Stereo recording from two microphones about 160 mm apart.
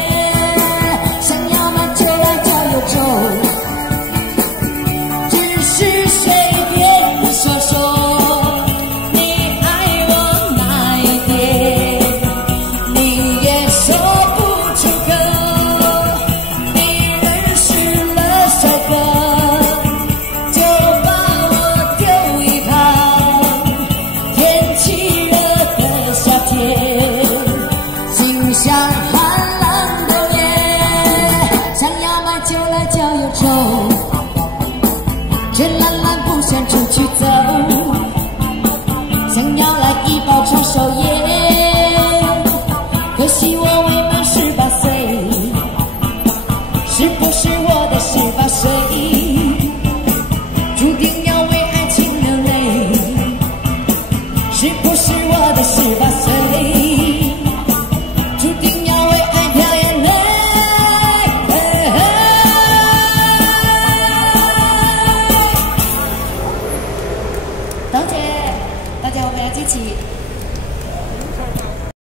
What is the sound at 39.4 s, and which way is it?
Music, 30° left (ahead or behind).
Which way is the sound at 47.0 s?
35° left (ahead or behind).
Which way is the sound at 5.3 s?
25° left (ahead or behind).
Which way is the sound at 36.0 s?
25° left (ahead or behind).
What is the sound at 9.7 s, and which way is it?
Music, 35° left (ahead or behind).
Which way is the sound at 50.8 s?
50° left (ahead or behind).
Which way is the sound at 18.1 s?
40° left (ahead or behind).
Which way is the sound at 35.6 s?
25° left (ahead or behind).